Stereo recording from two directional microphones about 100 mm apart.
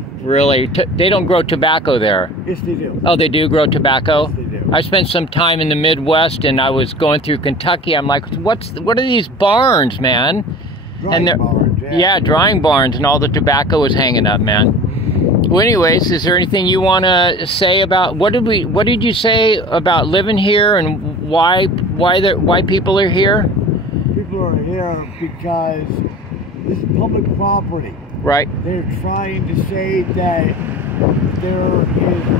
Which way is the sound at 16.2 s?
45° left (ahead or behind).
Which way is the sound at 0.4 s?
90° left.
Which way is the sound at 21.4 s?
55° left (ahead or behind).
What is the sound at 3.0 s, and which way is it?
Speech, 75° left (ahead or behind).